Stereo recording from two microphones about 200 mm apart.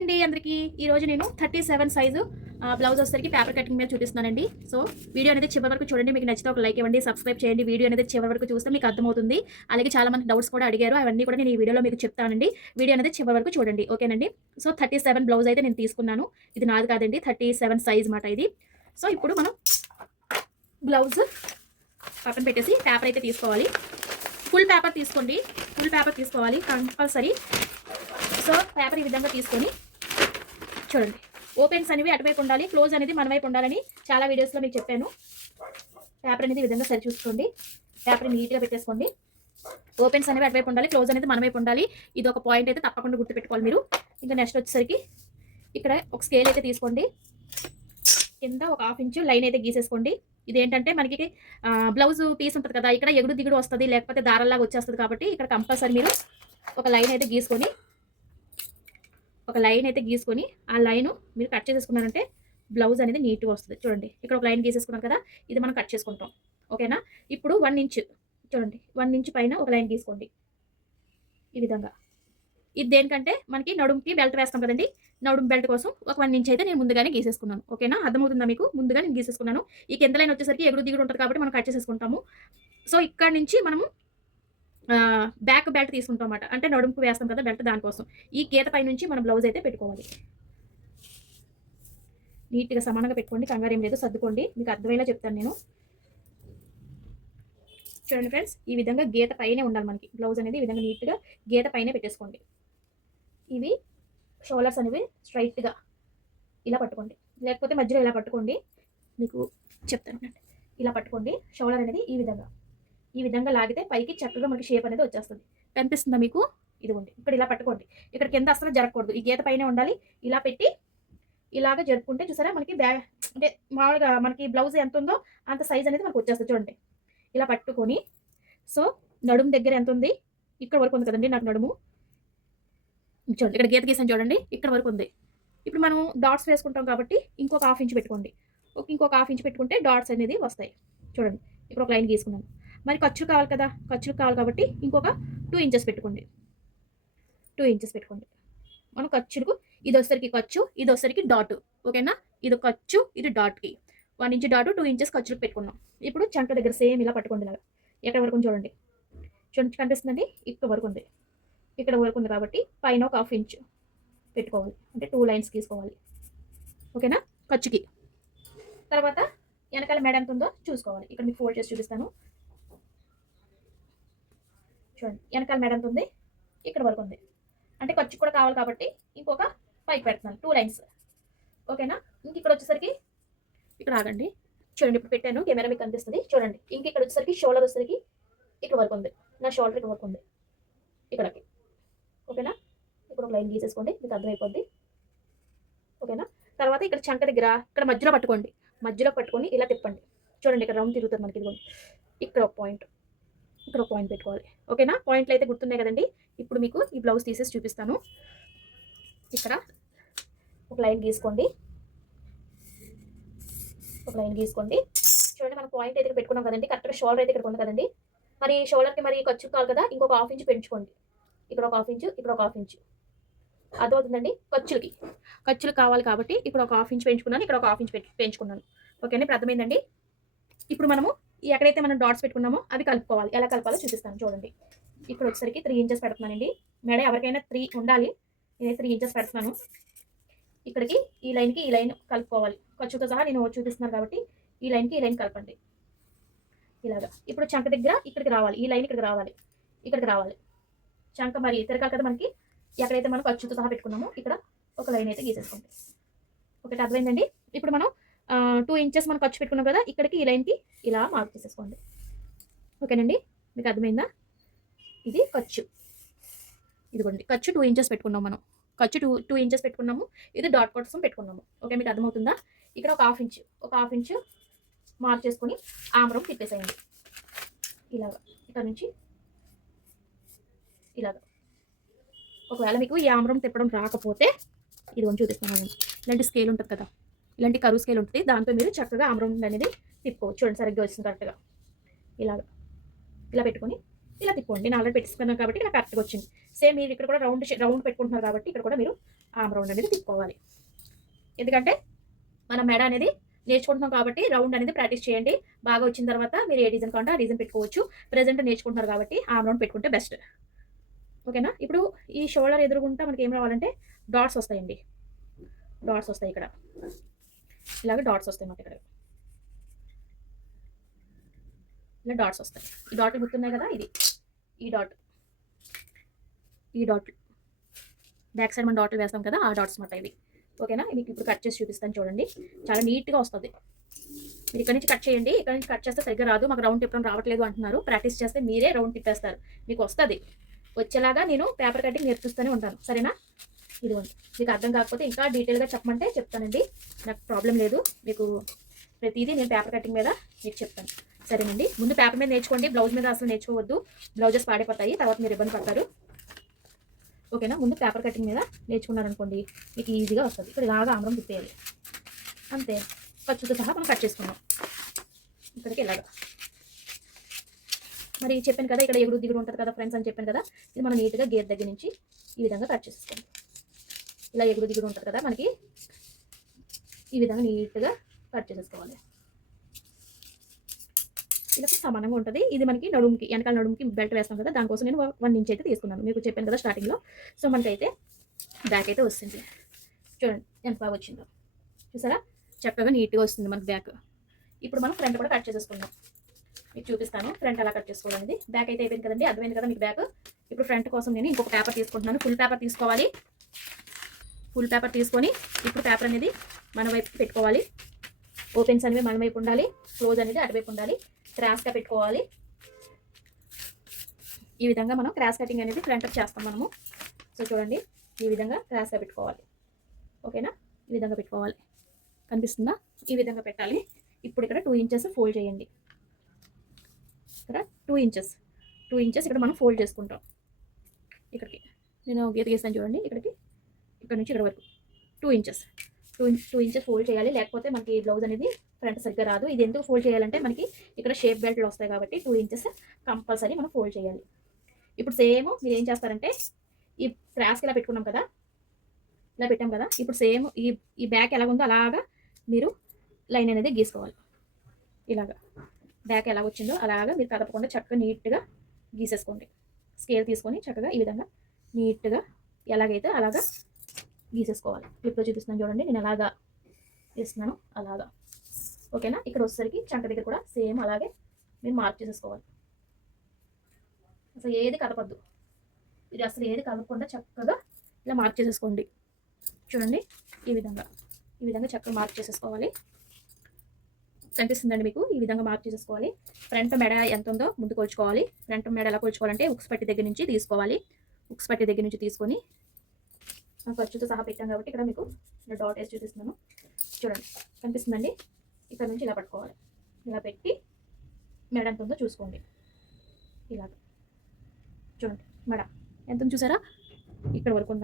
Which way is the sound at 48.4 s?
50° right (ahead or behind).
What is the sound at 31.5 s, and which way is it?
Speech, 55° right (ahead or behind).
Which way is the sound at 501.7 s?
40° right (ahead or behind).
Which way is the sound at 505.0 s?
50° right (ahead or behind).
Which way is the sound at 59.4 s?
55° right (ahead or behind).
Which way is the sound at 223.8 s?
50° right (ahead or behind).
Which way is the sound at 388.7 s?
60° right (ahead or behind).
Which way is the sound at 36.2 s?
50° right (ahead or behind).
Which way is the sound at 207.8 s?
55° right (ahead or behind).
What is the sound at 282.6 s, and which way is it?
A woman's voice, 45° right (ahead or behind).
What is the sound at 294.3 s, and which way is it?
A woman's voice, 45° right (ahead or behind).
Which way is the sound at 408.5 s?
35° right (ahead or behind).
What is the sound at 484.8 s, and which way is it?
Speech, 60° right (ahead or behind).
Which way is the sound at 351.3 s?
60° right (ahead or behind).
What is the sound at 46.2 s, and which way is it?
A woman's voice, 55° right (ahead or behind).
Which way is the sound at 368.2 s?
50° right (ahead or behind).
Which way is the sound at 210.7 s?
40° right (ahead or behind).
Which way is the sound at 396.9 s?
60° right (ahead or behind).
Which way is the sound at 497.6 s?
45° right (ahead or behind).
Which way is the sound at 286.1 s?
60° right (ahead or behind).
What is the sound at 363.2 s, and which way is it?
Speech, 40° right (ahead or behind).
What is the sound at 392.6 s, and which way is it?
Speech, 60° right (ahead or behind).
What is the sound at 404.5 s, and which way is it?
Speech, 65° right (ahead or behind).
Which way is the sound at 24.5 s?
65° right (ahead or behind).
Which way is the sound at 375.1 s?
50° right (ahead or behind).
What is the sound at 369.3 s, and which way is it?
Speech, 45° right (ahead or behind).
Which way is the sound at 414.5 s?
55° right (ahead or behind).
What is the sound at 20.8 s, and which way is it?
Speech, 50° right (ahead or behind).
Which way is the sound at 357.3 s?
45° right (ahead or behind).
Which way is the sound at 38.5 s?
50° right (ahead or behind).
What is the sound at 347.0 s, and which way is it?
Speech, 60° right (ahead or behind).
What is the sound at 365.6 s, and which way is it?
Speech, 55° right (ahead or behind).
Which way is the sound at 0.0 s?
65° right (ahead or behind).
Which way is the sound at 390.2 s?
45° right (ahead or behind).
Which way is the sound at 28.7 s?
60° right (ahead or behind).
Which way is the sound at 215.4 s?
45° right (ahead or behind).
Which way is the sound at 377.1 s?
45° right (ahead or behind).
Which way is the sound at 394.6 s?
60° right (ahead or behind).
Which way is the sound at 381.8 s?
40° right (ahead or behind).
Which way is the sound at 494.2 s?
50° right (ahead or behind).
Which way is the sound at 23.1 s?
65° right (ahead or behind).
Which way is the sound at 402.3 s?
65° right (ahead or behind).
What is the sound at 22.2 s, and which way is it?
A woman's voice, 60° right (ahead or behind).